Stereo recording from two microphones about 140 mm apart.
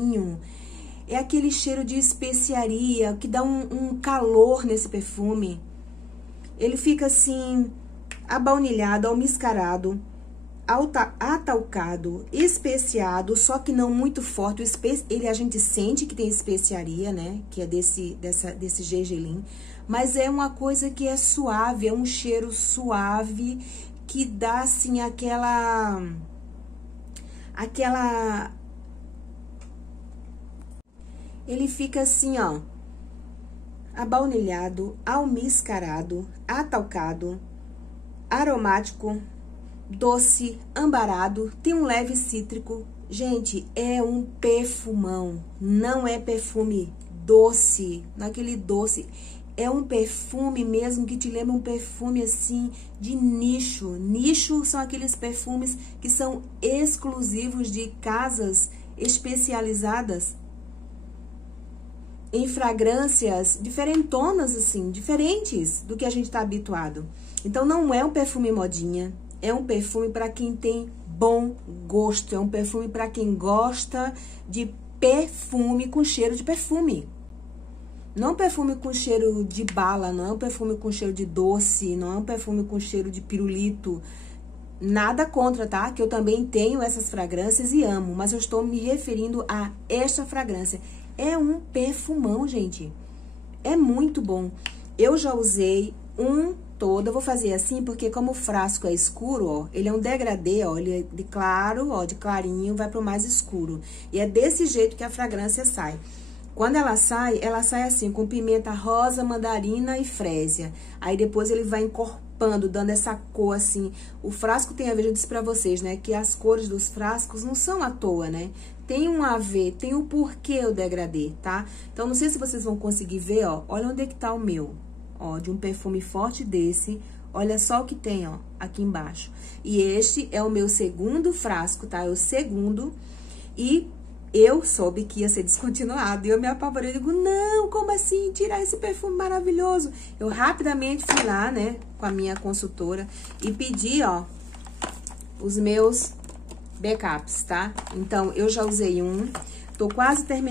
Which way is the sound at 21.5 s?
5° right (ahead or behind).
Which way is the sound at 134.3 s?
10° right (ahead or behind).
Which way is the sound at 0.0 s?
5° right (ahead or behind).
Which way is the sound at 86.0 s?
5° right (ahead or behind).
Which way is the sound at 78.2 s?
10° right (ahead or behind).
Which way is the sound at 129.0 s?
10° right (ahead or behind).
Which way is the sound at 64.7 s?
10° right (ahead or behind).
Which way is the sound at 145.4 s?
5° right (ahead or behind).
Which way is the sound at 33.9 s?
10° right (ahead or behind).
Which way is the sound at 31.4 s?
5° right (ahead or behind).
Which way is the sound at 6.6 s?
5° right (ahead or behind).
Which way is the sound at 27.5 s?
5° right (ahead or behind).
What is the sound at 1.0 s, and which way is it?
A woman's voice, 5° right (ahead or behind).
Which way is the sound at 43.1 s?
5° right (ahead or behind).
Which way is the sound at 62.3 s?
5° right (ahead or behind).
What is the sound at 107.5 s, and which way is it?
A woman's voice, centre (ahead or behind).